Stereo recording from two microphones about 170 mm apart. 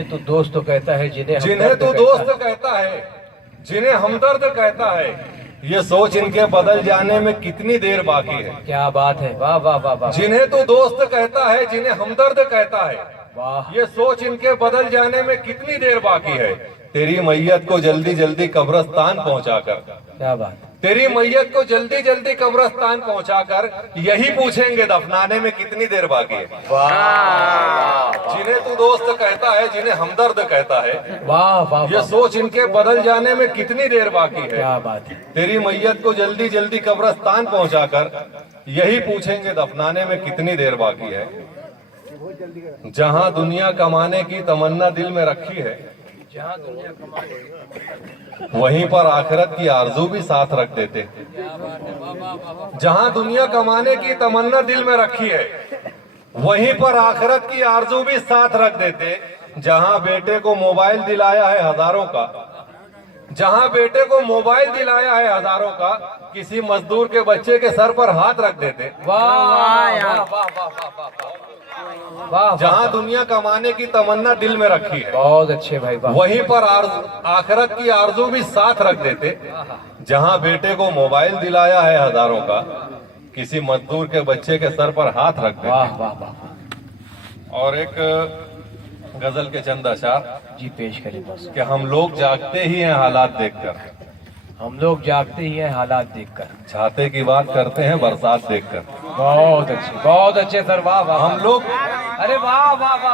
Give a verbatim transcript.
तो दोस्त तो कहता है जिन्हें जिन्हें तो दोस्त कहता है, जिन्हें हमदर्द कहता है, ये सोच इनके बदल जाने में कितनी देर बाकी है। क्या बात है, वाह वाह वाह वाह। जिन्हें तो दोस्त कहता है, जिन्हें हमदर्द कहता है, वाह, ये सोच इनके बदल जाने में कितनी देर बाकी है। तेरी मैयत को जल्दी जल्दी कब्रिस्तान पहुंचाकर, क्या बात, तेरी मैयत को जल्दी जल्दी कब्रिस्तान पहुंचाकर यही पूछेंगे दफनाने में कितनी देर बाकी है। वाह। जिन्हें तू दोस्त कहता है, जिन्हें हमदर्द कहता है, वाह वाह, ये सोच इनके बदल जाने में कितनी देर बाकी है। क्या बात है। तेरी मैयत को जल्दी जल्दी कब्रिस्तान पहुंचाकर यही पूछेंगे दफनाने में कितनी देर बाकी है। जहाँ दुनिया कमाने की तमन्ना दिल में रखी है, जहाँ दुनिया कमाने, वहीं पर आखिरत की आरजू भी साथ रख देते। जहाँ दुनिया कमाने की तमन्ना दिल में रखी है, वहीं पर आखिरत की आरजू भी साथ रख देते। जहाँ बेटे को मोबाइल दिलाया है हजारों का, जहाँ बेटे को मोबाइल दिलाया है हजारों का, किसी मजदूर के बच्चे के सर पर हाथ रख देते। वाह। जहाँ दुनिया कमाने की तमन्ना दिल में रखी है, बहुत अच्छे भाई, वहीं पर आखिरत की आरजू भी साथ रख देते। जहाँ बेटे को मोबाइल दिलाया है हजारों का, किसी मजदूर के बच्चे के सर पर हाथ रख देते। वाह वाह वाह। और एक गजल के चंद अशार जी पेश करें बस। कि हम लोग जागते ही हैं हालात देखकर, हम लोग जागते ही हैं हालात देखकर, छाते की बात करते हैं बरसात देखकर। बहुत अच्छे, बहुत अच्छे सर, वाह वाह। हम लोग, अरे वाह वाह वाह।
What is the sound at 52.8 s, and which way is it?
A man's voice, 30° right (ahead or behind).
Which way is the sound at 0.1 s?
30° right (ahead or behind).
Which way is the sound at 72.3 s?
30° right (ahead or behind).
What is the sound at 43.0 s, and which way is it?
A man's voice, 30° right (ahead or behind).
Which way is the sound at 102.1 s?
20° right (ahead or behind).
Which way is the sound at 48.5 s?
30° right (ahead or behind).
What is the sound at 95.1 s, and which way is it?
A man's voice, 30° right (ahead or behind).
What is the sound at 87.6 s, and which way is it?
A man's voice, 30° right (ahead or behind).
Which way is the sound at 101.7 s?
5° right (ahead or behind).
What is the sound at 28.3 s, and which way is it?
Speech, 30° right (ahead or behind).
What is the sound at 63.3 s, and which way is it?
A man's voice, 30° right (ahead or behind).